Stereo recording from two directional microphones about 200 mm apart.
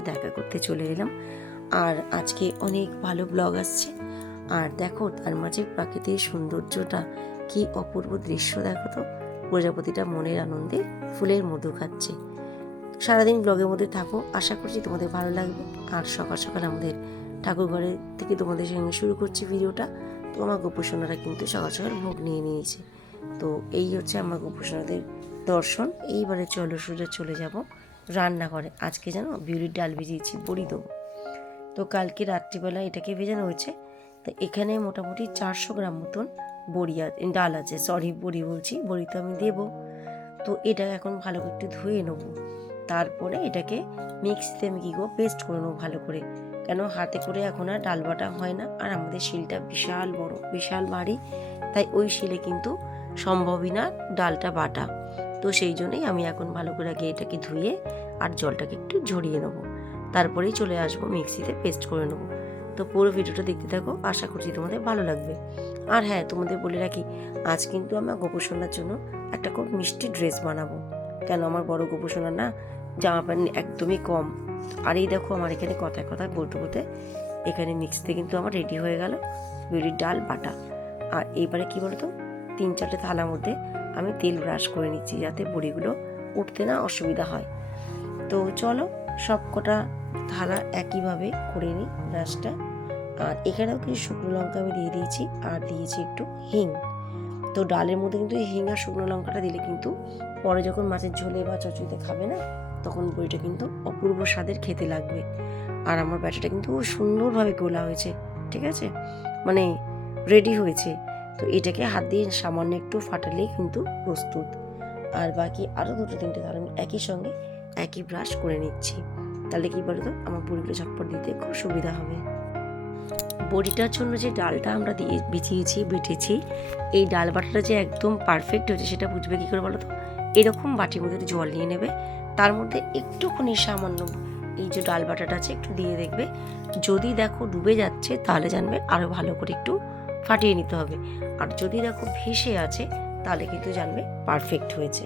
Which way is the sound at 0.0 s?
5° left (ahead or behind).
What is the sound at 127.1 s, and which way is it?
Speech, 5° right (ahead or behind).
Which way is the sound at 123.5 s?
Centre (ahead or behind).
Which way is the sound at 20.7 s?
15° left (ahead or behind).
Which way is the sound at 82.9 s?
10° left (ahead or behind).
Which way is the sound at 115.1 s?
5° left (ahead or behind).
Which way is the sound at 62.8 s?
5° left (ahead or behind).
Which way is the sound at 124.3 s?
10° left (ahead or behind).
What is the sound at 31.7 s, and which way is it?
Speech, 5° left (ahead or behind).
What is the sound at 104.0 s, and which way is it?
Speech, 10° left (ahead or behind).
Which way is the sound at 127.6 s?
5° left (ahead or behind).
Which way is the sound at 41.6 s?
5° left (ahead or behind).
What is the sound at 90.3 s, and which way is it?
Speech, centre (ahead or behind).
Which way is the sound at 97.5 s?
Centre (ahead or behind).